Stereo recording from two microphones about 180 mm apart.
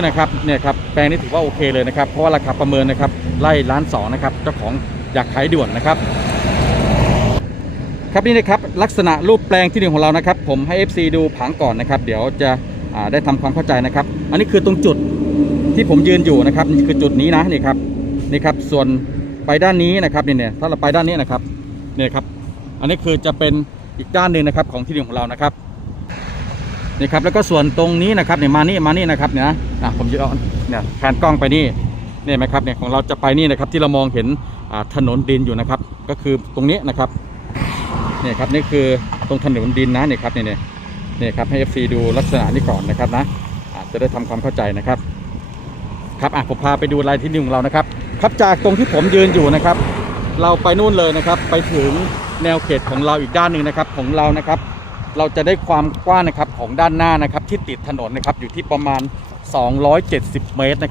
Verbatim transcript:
นะครับเนี่ยครับแปลงนี้ถือว่าโอเคเลยนะครับเพราะว่าราคาประเมินนะครับไล่ล้านสองนะครับเจ้าของอยากขายด่วนนะครับครับนี่นะครับลักษณะรูปแปลงที่หนึ่งของเรานะครับผมให้ เอฟ ซี ดูผังก่อนนะครับเดี๋ยวจะได้ทำความเข้าใจนะครับอันนี้คือตรงจุดที่ผมยืนอยู่นะครับนี่คือจุดนี้นะนี่ครับนี่ครับส่วนไปด้านนี้นะครับนี่เนี่ยถ้าเราไปด้านนี้นะครับนี่ครับอันนี้คือจะเป็นอีกด้านหนึ่งนะครับของที่ดินของเรานะครับนี่ครับแล้วก็ส่วนตรงนี้นะครับเนี่ยมานี่มานี่นะครับเนี่ยนะผมจะเอาเนี่ยแผนกล้องไปนี่เนี่ยไหมครับเนี่ยของเราจะไปนี่นะครับที่เรามองเห็นถนนดินอยู่นะครับก็คือตรงนี้นะครับเนี่ยครับนี่คือตรงถนนดินนะเนี่ยครับเนี่ยเนี่ยครับให้ เอฟ ซี ดูลักษณะนี้ก่อนนะครับนะอาจจะได้ทำความเข้าใจนะครับครับอ่ะผมพาไปดูรายที่ดินของเรานะครับครับจากตรงที่ผมยืนอยู่นะครับเราไปนู่นเลยนะครับไปถึงแนวเขตของเราอีกด้านหนึ่งนะครับของเรานะครับเราจะได้ความกว้างนะครับของด้านหน้านะครับที่ติดถนนนะครับอยู่ที่ประมาณสองร้อยเจ็ดสิบเมตรนะครับ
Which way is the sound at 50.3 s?
25° right (ahead or behind).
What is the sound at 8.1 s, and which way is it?
A man's voice, 5° right (ahead or behind).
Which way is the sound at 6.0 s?
70° left (ahead or behind).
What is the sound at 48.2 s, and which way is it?
Speech, 15° right (ahead or behind).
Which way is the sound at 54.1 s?
10° left (ahead or behind).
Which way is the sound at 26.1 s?
65° right (ahead or behind).